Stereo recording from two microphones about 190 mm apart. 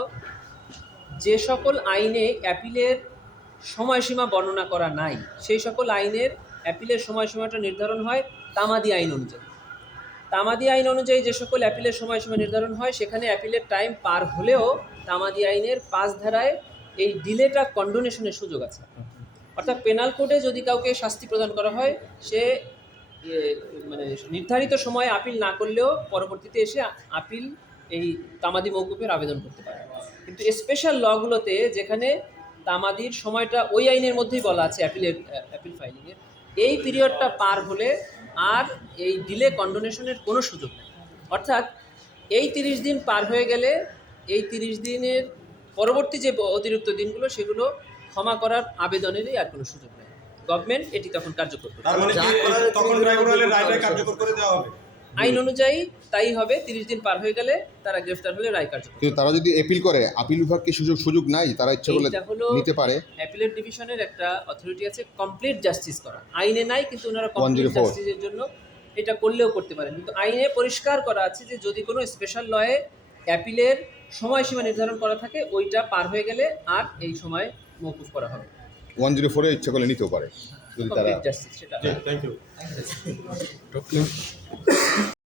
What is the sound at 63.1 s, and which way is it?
A woman's voice, 5° right (ahead or behind).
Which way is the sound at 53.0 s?
45° right (ahead or behind).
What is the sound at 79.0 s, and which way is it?
Speech, 35° left (ahead or behind).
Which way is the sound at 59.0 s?
35° left (ahead or behind).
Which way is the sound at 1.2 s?
5° left (ahead or behind).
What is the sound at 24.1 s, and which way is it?
Speech, centre (ahead or behind).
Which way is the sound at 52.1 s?
25° right (ahead or behind).